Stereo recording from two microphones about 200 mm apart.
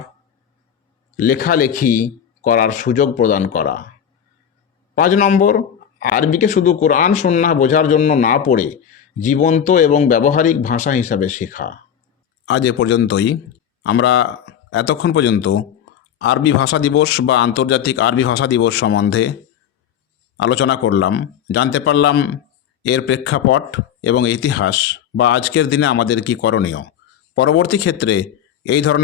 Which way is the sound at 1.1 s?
45° left (ahead or behind).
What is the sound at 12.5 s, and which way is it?
Speech, 60° left (ahead or behind).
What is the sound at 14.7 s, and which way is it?
A man's voice, 60° left (ahead or behind).